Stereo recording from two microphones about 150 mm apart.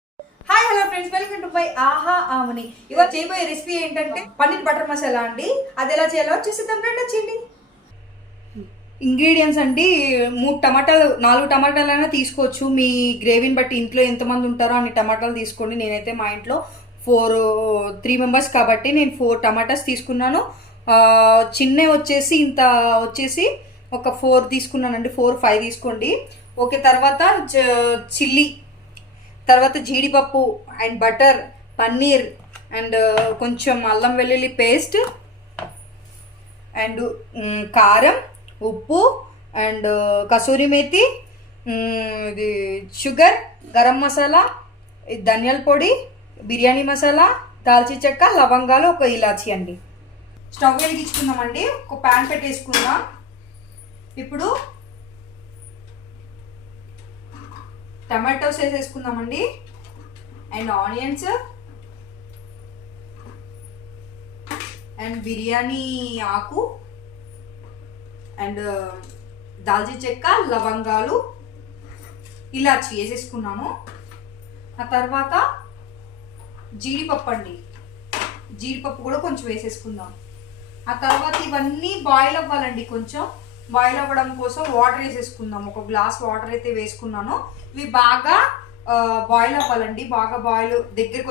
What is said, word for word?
Hi hello friends, welcome to my ఆహా ఆమని. ఇవాళ చేయబోయే రెసిపీ ఏంటంటే పన్నీర్ బటర్ మసాలా అండి. అది ఎలా చేయాలో చూసిద్దాం రండి, వచ్చింది. ఇంగ్రీడియంట్స్ అండి, మూడు టమాటాలు నాలుగు టమాటాలైనా తీసుకోవచ్చు. మీ గ్రేవీని బట్టి ఇంట్లో ఎంతమంది ఉంటారో అన్ని టమాటాలు తీసుకోండి. నేనైతే మా ఇంట్లో ఫోర్ త్రీ మెంబర్స్ కాబట్టి నేను ఫోర్ టమాటాస్ తీసుకున్నాను. చిన్న వచ్చేసి ఇంత వచ్చేసి ఒక ఫోర్ తీసుకున్నానండి, ఫోర్ ఫైవ్ తీసుకోండి. ఓకే, తర్వాత చిల్లీ, తర్వాత జీడిపప్పు అండ్ బటర్, పన్నీర్ అండ్ కొంచెం అల్లం వెల్లుల్లి పేస్ట్ అండ్ కారం, ఉప్పు అండ్ కసూరి మేతి, ఇది షుగర్, గరం మసాలా, ధనియాల పొడి, బిర్యానీ మసాలా, దాల్చిన చెక్క, లవంగాలు, ఒక ఇలాచి అండి. స్టవ్ వెలిగించుకుందామండి. ఒక ప్యాన్ పెట్టేసుకుందాం. ఇప్పుడు tomatoes వేసేసుకుందామండి and onions and biryani ఆకు అండ్ దాల్చిన చెక్క, లవంగాలు, ఇలాచి వేసేసుకున్నాను. ఆ తర్వాత జీడిపప్పు అండి, జీడిపప్పు కూడా కొంచెం వేసేసుకుందాం. ఆ తర్వాత ఇవన్నీ బాయిల్ అవ్వాలండి. కొంచెం బాయిల్ అవ్వడం కోసం వాటర్ వేసేసుకుందాం. ఒక గ్లాస్ వాటర్ అయితే వేసుకున్నాను. ఇవి బాగా బాయిల్ అవ్వాలండి, బాగా బాయిల్ దగ్గరికి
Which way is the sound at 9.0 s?
55° left (ahead or behind).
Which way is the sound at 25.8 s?
90° left.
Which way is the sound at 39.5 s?
45° left (ahead or behind).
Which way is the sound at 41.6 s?
75° left (ahead or behind).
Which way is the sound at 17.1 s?
65° left (ahead or behind).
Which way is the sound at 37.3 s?
45° left (ahead or behind).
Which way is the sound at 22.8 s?
65° left (ahead or behind).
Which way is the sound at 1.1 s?
5° left (ahead or behind).